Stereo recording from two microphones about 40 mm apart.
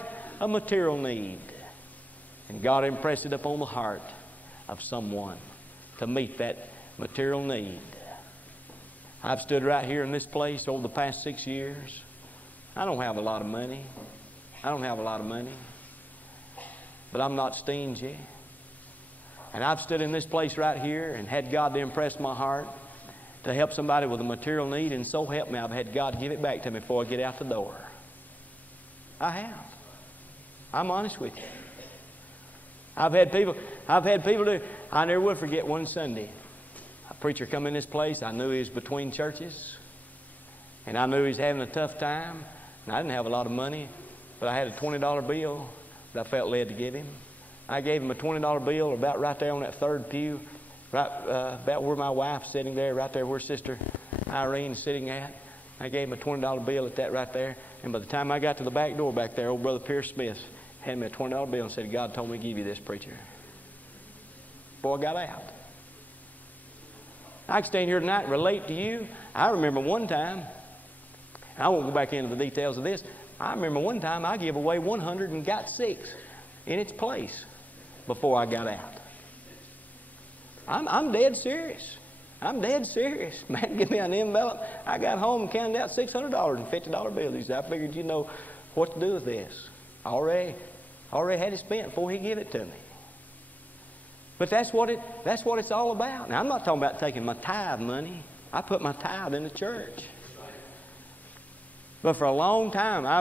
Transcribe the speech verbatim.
a material need. And God impressed it upon the heart of someone to meet that material need. I've stood right here in this place over the past six years. I don't have a lot of money. I don't have a lot of money. But I'm not stingy. And I've stood in this place right here and had God to impress my heart to help somebody with a material need, and so help me, I've had God give it back to me before I get out the door. I have. I'm honest with you. I've had people, I've had people do, I never will forget one Sunday. A preacher come in this place. I knew he was between churches. And I knew he was having a tough time. And I didn't have a lot of money, but I had a twenty dollar bill that I felt led to give him. I gave him a twenty dollar bill about right there on that third pew, right uh, about where my wife's sitting there, right there where Sister Irene's sitting at. I gave him a twenty dollar bill at that right there. And by the time I got to the back door back there, old Brother Pierce Smith handed me a twenty dollar bill and said, God told me to give you this, preacher. Boy, I got out. I can stand here tonight and relate to you. I remember one time, I won't go back into the details of this. I remember one time I gave away one hundred and got six in its place before I got out. I'm, I'm dead serious. I'm dead serious. Man, give me an envelope. I got home and counted out six hundred dollars and fifty dollar bills. I figured you know what to do with this. I already, already had it spent before he gave it to me. But that's what it that's what it's all about. Now, I'm not talking about taking my tithe money. I put my tithe in the church. But for a long time, I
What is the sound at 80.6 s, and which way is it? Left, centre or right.
A man's voice, left.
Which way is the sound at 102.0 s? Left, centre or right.
Left.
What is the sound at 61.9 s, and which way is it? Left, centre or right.
A man's voice, left.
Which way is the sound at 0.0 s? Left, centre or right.
Left.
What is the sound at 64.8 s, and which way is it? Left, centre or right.
A man's voice, left.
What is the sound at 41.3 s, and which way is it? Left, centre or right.
A man's voice, left.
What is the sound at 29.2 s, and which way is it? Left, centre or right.
A man's voice, left.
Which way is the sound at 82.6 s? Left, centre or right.
Left.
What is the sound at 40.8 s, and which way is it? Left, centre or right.
A man's voice, left.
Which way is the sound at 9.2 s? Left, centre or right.
Left.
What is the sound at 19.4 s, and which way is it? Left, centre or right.
Speech, left.